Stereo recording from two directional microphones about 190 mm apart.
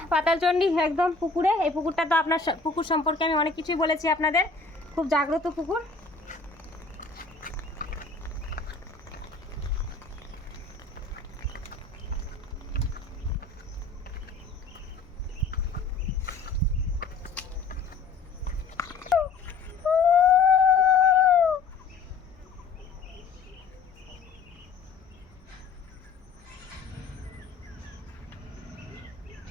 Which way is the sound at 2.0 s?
5° left (ahead or behind).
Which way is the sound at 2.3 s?
20° left (ahead or behind).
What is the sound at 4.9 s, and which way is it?
Speech, centre (ahead or behind).